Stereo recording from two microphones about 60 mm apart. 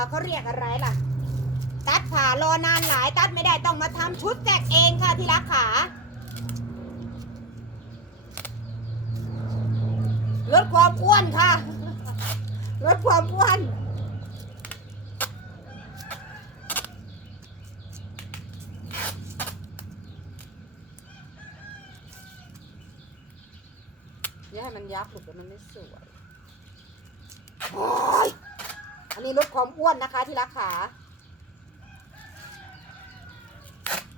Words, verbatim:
เขาเรียกอะไรล่ะตัดผ่ารอนานหลายตัดไม่ได้ต้องมาทำชุดแจกเองค่ะที่รักขาลดความอ้วนค่ะลดความอ้วนอย่าให้มันยับหลุดแล้วมันไม่สวยโอ้ยอันนี้ลดความอ้วนนะคะที่รักขา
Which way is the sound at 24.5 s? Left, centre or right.
Left.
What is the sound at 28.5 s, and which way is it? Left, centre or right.
Printer, left.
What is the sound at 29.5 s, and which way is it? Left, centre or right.
Speech, left.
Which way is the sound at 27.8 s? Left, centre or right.
Left.